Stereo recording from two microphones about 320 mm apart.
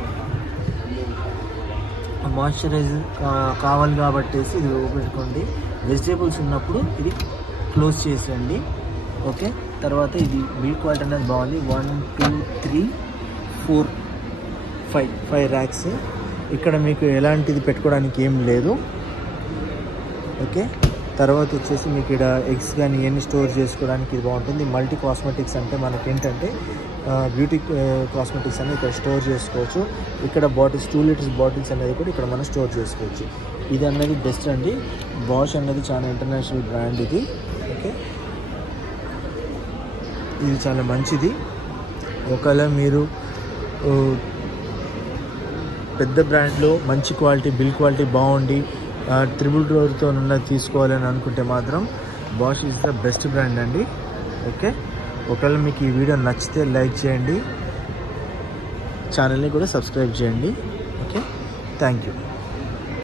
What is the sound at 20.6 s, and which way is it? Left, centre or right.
Speech, centre.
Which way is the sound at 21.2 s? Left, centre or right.
Centre.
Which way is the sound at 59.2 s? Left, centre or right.
Centre.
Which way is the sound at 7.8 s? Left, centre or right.
Centre.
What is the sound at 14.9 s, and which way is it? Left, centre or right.
Speech, centre.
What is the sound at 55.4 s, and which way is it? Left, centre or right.
Speech, centre.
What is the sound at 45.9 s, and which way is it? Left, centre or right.
Speech, centre.